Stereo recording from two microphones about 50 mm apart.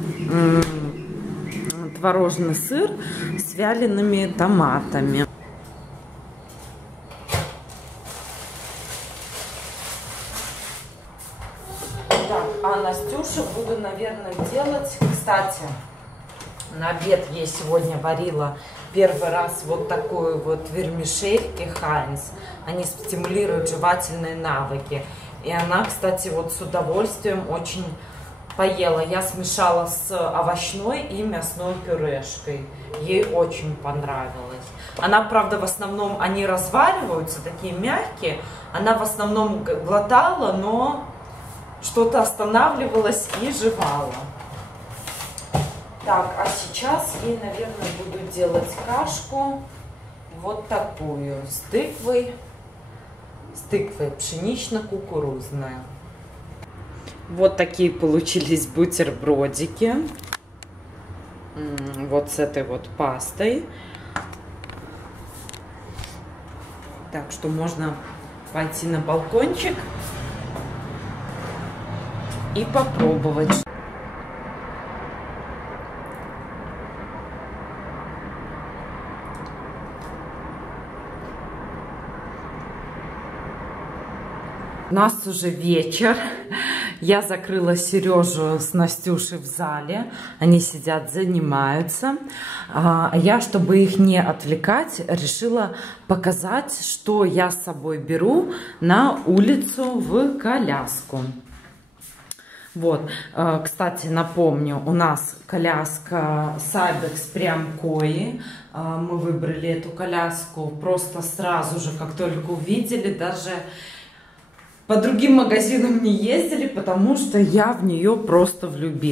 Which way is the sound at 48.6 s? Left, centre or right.
Left.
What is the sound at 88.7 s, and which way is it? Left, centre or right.
A woman's voice, right.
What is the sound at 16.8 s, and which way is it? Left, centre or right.
Speech, centre.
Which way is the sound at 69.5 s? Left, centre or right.
Centre.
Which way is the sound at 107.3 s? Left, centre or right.
Left.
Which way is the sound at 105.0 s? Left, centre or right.
Left.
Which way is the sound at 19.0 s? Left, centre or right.
Centre.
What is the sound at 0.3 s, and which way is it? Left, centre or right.
Bee, left.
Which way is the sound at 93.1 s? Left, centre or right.
Right.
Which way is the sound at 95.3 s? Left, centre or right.
Right.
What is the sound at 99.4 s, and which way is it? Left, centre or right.
Speech, left.